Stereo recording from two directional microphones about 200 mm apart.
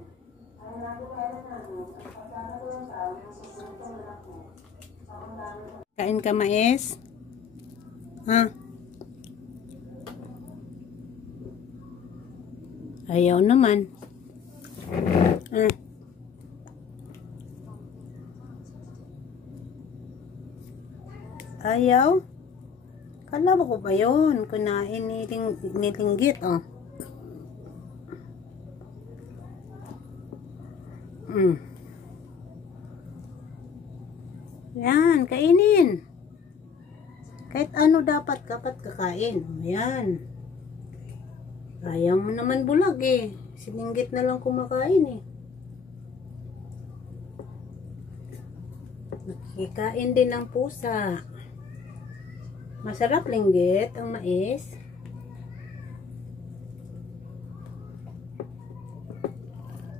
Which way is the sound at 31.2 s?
45° left (ahead or behind).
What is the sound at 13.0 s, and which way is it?
A woman's voice, 35° left (ahead or behind).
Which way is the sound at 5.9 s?
35° left (ahead or behind).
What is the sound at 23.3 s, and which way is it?
A woman's voice, 35° left (ahead or behind).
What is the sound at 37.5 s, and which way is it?
A woman's voice, 45° left (ahead or behind).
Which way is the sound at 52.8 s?
35° left (ahead or behind).